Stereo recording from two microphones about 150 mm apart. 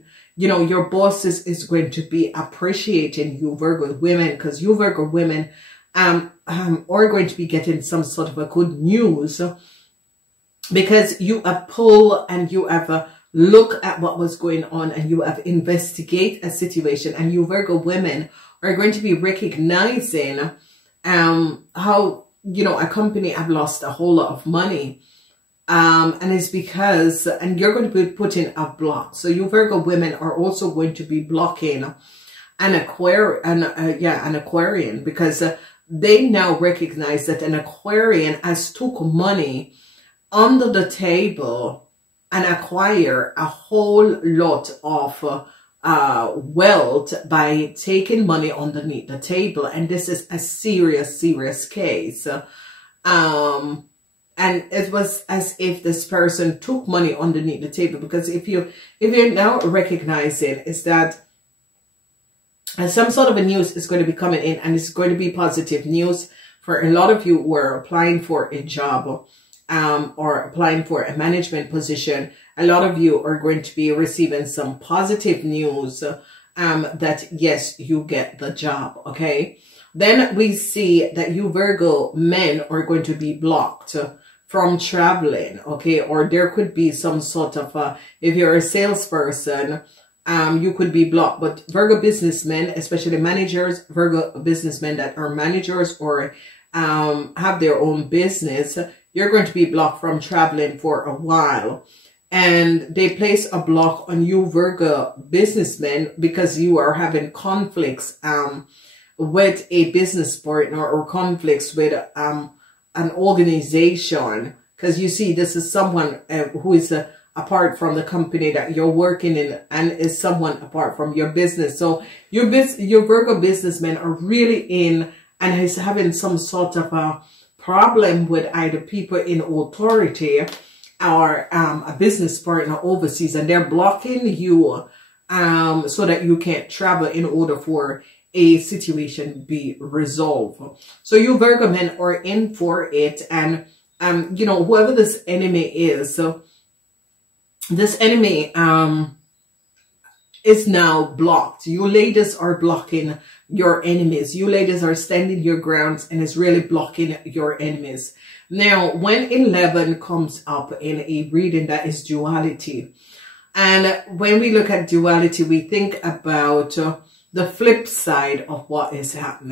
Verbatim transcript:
You know, your boss is, is going to be appreciating you Virgo women, because you Virgo women um, um, are going to be getting some sort of a good news, because you have pulled and you have uh, looked at what was going on and you have investigated a situation, and you Virgo women are going to be recognizing um, how, you know, a company have lost a whole lot of money. Um, and it's because, and you're going to be putting a block. So you Virgo women are also going to be blocking an Aquarian, an, uh, yeah, an Aquarian, because uh, they now recognize that an Aquarian has took money under the table and acquire a whole lot of uh, uh, wealth by taking money underneath the table. And this is a serious, serious case. Um, And it was as if this person took money underneath the table, because if you if you're now recognizing is that some sort of a news is going to be coming in, and it's going to be positive news for a lot of you who are applying for a job um, or applying for a management position. A lot of you are going to be receiving some positive news um, that yes, you get the job. Okay. Then we see that you Virgo men are going to be blocked from traveling, okay? Or there could be some sort of, a, if you're a salesperson, um, you could be blocked. But Virgo businessmen, especially managers, Virgo businessmen that are managers or um, have their own business, you're going to be blocked from traveling for a while. And they place a block on you Virgo businessmen because you are having conflicts um, with a business partner or conflicts with um, an organization, because you see this is someone uh, who is uh, apart from the company that you're working in, and is someone apart from your business. So your biz your Virgo businessmen are really in and is having some sort of a problem with either people in authority or um, a business partner overseas, and they're blocking you um, so that you can't travel in order for a situation be resolved. So you Virgo men are in for it, and um you know, whoever this enemy is, so this enemy um is now blocked. You ladies are blocking your enemies. You ladies are standing your grounds and is really blocking your enemies. Now when eleven comes up in a reading, that is duality, and when we look at duality, we think about uh, the flip side of what is happening.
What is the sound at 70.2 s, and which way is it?
Speech, 30° left (ahead or behind).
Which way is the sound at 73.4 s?
35° left (ahead or behind).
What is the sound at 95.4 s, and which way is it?
Speech, 35° left (ahead or behind).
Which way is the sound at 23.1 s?
30° left (ahead or behind).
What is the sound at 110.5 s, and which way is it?
Speech, 35° left (ahead or behind).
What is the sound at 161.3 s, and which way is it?
Speech, 40° left (ahead or behind).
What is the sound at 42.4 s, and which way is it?
Speech, 30° left (ahead or behind).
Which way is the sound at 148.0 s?
40° left (ahead or behind).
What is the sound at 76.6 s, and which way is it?
Speech, 35° left (ahead or behind).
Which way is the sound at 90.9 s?
35° left (ahead or behind).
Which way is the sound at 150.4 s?
40° left (ahead or behind).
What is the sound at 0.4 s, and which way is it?
Speech, 35° left (ahead or behind).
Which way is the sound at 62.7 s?
30° left (ahead or behind).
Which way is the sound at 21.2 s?
30° left (ahead or behind).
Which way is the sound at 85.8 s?
35° left (ahead or behind).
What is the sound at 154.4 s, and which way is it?
Speech, 35° left (ahead or behind).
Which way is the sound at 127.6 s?
40° left (ahead or behind).